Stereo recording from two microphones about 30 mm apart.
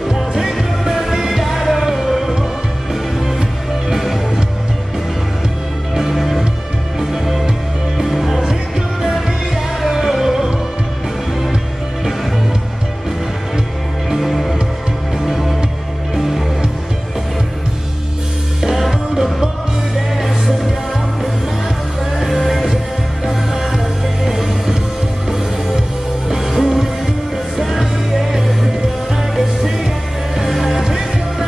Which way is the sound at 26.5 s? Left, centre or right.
Centre.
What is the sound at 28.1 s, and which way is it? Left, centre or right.
Music, centre.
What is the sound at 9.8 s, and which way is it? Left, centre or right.
Music, centre.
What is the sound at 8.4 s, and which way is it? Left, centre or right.
Music, right.